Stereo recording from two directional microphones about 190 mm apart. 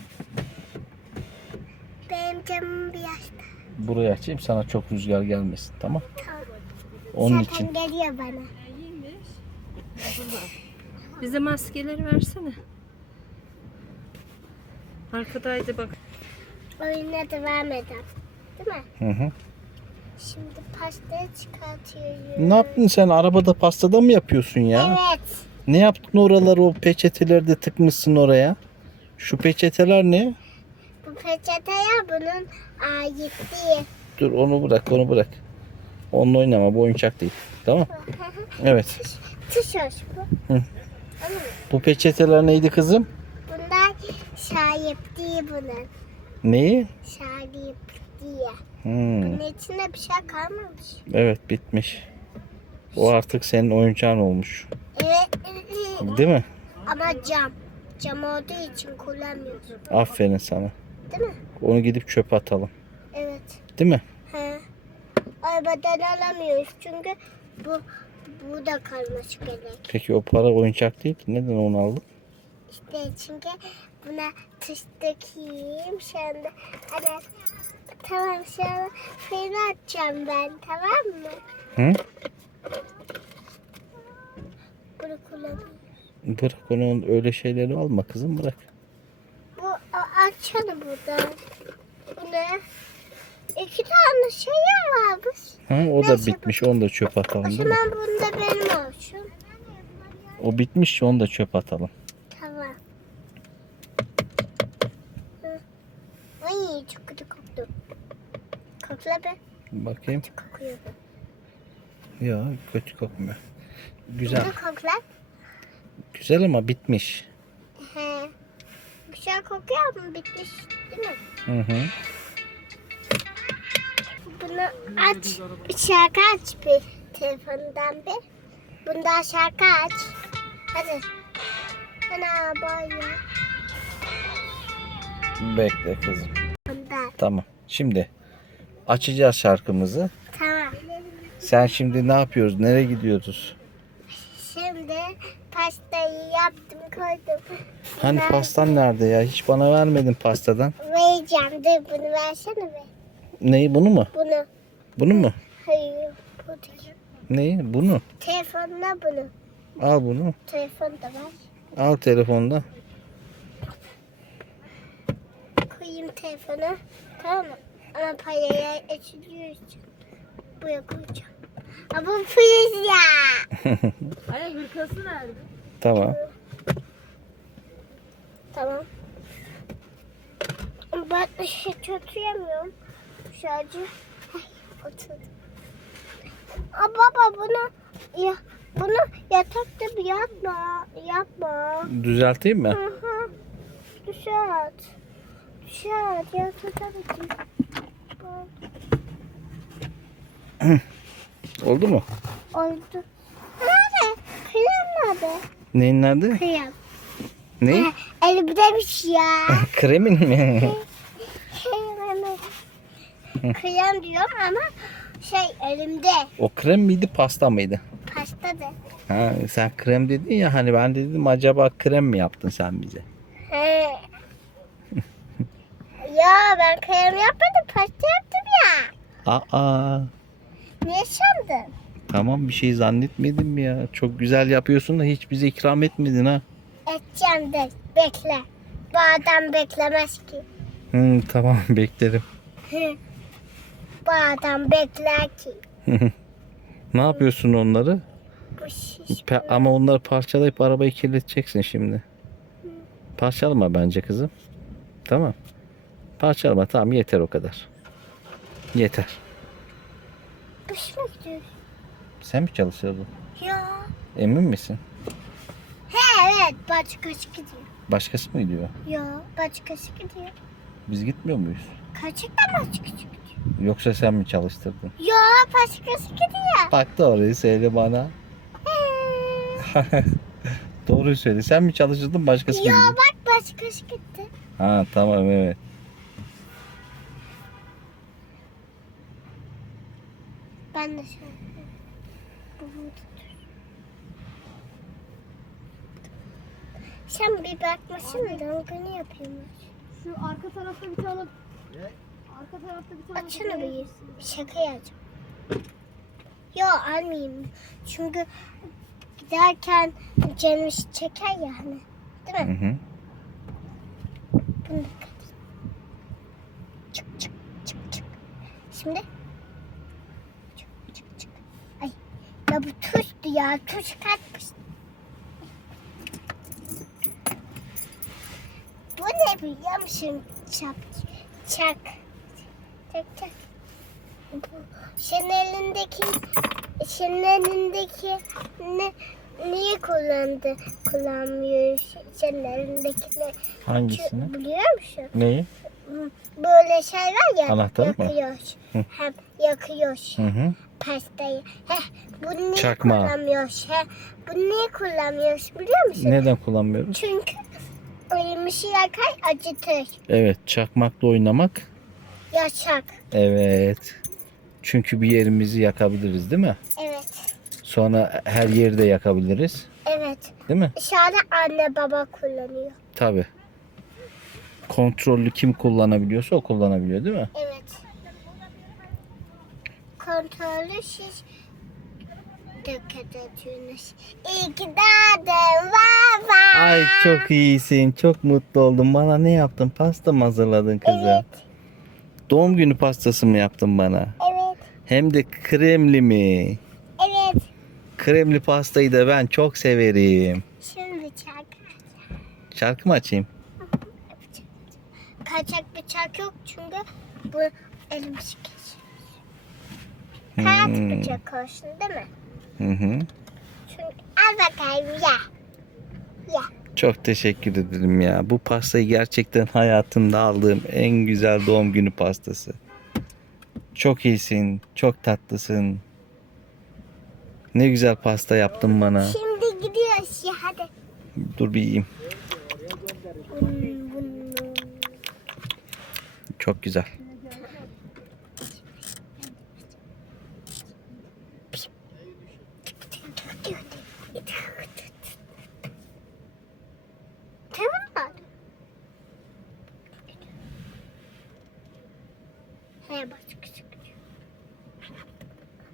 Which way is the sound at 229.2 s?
35° right (ahead or behind).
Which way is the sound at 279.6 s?
60° right (ahead or behind).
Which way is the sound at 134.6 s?
15° left (ahead or behind).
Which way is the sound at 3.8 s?
30° right (ahead or behind).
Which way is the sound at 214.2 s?
5° right (ahead or behind).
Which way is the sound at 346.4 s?
20° right (ahead or behind).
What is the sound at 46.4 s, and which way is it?
Speech, 35° right (ahead or behind).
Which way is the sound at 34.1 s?
50° right (ahead or behind).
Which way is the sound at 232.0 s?
40° right (ahead or behind).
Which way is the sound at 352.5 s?
65° right (ahead or behind).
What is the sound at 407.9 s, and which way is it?
Speech, 15° right (ahead or behind).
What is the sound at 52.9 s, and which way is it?
Speech, 55° right (ahead or behind).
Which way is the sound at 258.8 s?
65° right (ahead or behind).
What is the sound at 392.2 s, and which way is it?
Speech, 45° right (ahead or behind).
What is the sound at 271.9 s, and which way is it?
A child's voice, 10° right (ahead or behind).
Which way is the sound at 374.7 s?
55° right (ahead or behind).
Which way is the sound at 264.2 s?
65° right (ahead or behind).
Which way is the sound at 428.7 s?
60° right (ahead or behind).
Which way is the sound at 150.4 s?
60° right (ahead or behind).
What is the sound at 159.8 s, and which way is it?
Speech, 60° right (ahead or behind).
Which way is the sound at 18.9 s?
40° right (ahead or behind).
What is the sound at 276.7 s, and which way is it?
Speech, 60° right (ahead or behind).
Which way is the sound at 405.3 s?
20° right (ahead or behind).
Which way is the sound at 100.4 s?
35° right (ahead or behind).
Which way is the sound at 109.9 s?
55° right (ahead or behind).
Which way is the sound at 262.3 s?
60° right (ahead or behind).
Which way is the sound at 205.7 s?
55° right (ahead or behind).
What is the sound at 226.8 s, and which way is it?
A child's voice, 20° right (ahead or behind).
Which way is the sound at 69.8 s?
45° right (ahead or behind).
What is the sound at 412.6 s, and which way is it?
Speech, 35° right (ahead or behind).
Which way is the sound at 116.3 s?
55° right (ahead or behind).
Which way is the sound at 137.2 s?
30° right (ahead or behind).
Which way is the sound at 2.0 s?
10° right (ahead or behind).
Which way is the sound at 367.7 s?
65° right (ahead or behind).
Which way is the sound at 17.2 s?
5° right (ahead or behind).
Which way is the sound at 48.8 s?
35° right (ahead or behind).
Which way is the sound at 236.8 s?
20° right (ahead or behind).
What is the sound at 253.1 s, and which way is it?
A man's voice, 65° right (ahead or behind).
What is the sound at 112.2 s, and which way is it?
Speech, 55° right (ahead or behind).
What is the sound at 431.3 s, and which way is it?
Speech, 40° right (ahead or behind).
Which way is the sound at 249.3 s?
65° right (ahead or behind).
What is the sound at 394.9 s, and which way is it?
Speech, 55° right (ahead or behind).